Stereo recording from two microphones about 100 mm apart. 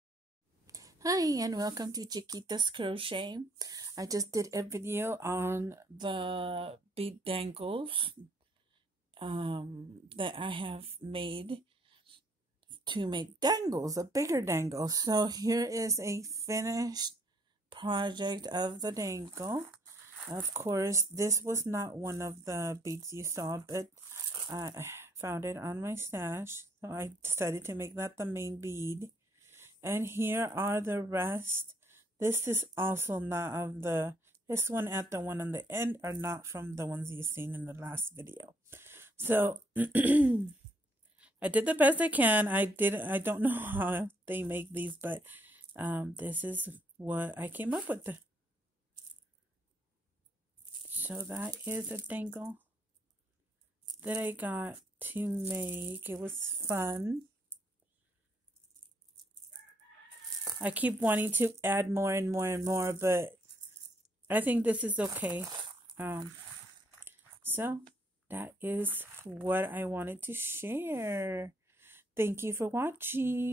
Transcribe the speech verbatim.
Hi and welcome to Chiquitas Crochet. I just did a video on the bead dangles um, that I have made to make dangles, a bigger dangle. So here is a finished project of the dangle. Of course, this was not one of the beads you saw, but I found it on my stash. So I decided to make that the main bead. And here are the rest. This is also not of the, this one at the one on the end are not from the ones you've seen in the last video. So I did the best I can. I did, I don't know how they make these, but um, this is what I came up with. So that is a dangle that I got to make. It was fun. I keep wanting to add more and more and more, but I think this is okay. Um, so that is what I wanted to share. Thank you for watching.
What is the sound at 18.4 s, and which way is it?
A woman's voice, 45° right (ahead or behind).